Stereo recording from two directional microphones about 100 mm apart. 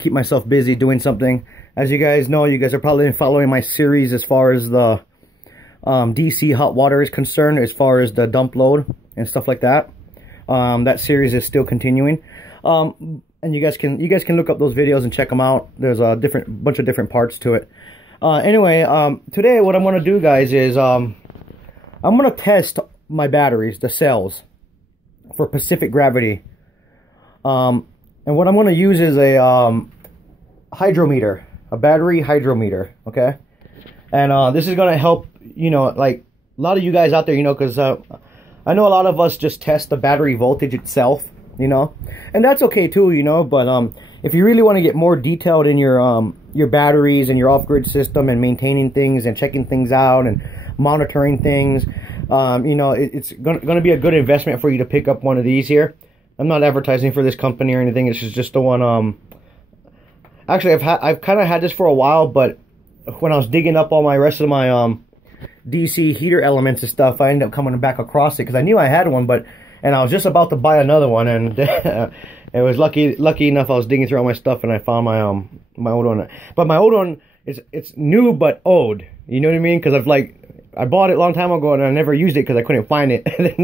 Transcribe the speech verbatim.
keep myself busy doing something. As you guys know, you guys are probably following my series as far as the um, D C hot water is concerned, as far as the dump load and stuff like that. Um, that series is still continuing. Um, and you guys can you guys can look up those videos and check them out. There's a different bunch of different parts to it. Uh, anyway, um, today what I'm going to do, guys, is um, I'm going to test my batteries, the cells, for Pacific Gravity. Um, and what I'm going to use is a um, hydrometer, a battery hydrometer, okay? And uh, this is going to help, you know, like a lot of you guys out there, you know, because uh, I know a lot of us just test the battery voltage itself, you know, and that's okay too, you know, but um, if you really want to get more detailed in your um, your batteries and your off-grid system and maintaining things and checking things out and monitoring things, um, you know, it, it's going to be a good investment for you to pick up one of these here. I'm not advertising for this company or anything. This is just the one. Um, actually, I've ha I've kind of had this for a while, but when I was digging up all my rest of my um, D C heater elements and stuff, I ended up coming back across it because I knew I had one, but and I was just about to buy another one, and it was lucky lucky enough I was digging through all my stuff and I found my um my old one. But my old one is it's new but old. You know what I mean? Because I've like I bought it a long time ago and I never used it because I couldn't find it.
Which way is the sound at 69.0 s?
35° left (ahead or behind).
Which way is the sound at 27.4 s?
50° left (ahead or behind).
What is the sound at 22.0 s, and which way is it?
Speech, 45° left (ahead or behind).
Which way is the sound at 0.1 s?
40° left (ahead or behind).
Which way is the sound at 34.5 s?
15° right (ahead or behind).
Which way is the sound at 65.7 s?
50° left (ahead or behind).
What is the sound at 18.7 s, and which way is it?
Speech, 35° left (ahead or behind).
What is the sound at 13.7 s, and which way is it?
Speech, 40° left (ahead or behind).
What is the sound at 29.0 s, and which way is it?
Speech, 40° left (ahead or behind).